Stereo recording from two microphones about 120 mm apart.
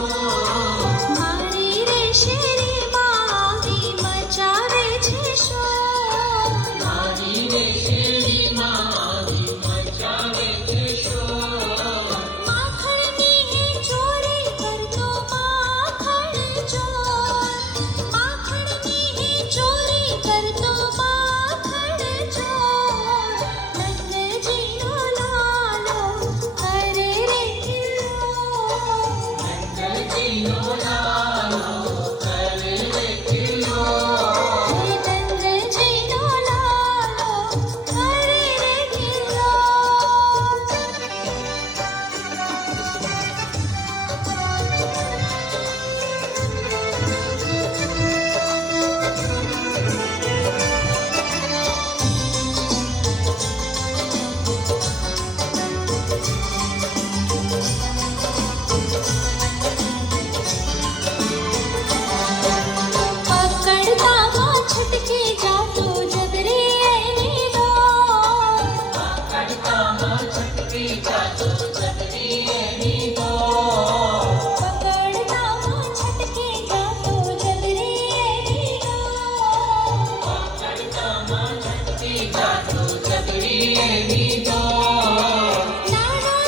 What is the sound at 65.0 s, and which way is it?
Music, centre (ahead or behind).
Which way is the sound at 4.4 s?
20° right (ahead or behind).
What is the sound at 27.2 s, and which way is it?
Music of bollywood, 30° right (ahead or behind).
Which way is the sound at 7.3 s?
15° right (ahead or behind).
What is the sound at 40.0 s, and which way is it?
Music of bollywood, 25° right (ahead or behind).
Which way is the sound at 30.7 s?
25° right (ahead or behind).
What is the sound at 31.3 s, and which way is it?
Music, 5° right (ahead or behind).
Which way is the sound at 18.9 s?
5° right (ahead or behind).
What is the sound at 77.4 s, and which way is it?
Music, centre (ahead or behind).